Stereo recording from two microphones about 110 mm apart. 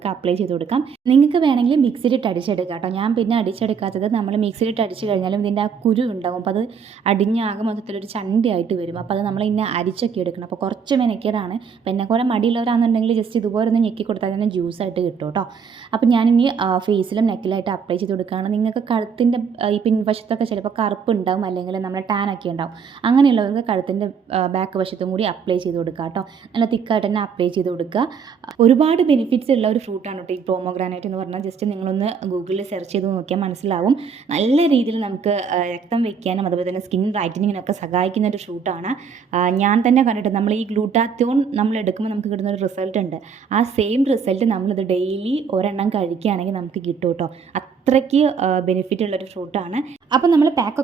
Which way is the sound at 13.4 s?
40° right (ahead or behind).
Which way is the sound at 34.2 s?
90° right.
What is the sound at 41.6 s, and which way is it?
Speech, 90° right.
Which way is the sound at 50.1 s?
40° right (ahead or behind).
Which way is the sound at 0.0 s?
60° right (ahead or behind).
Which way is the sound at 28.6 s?
75° right (ahead or behind).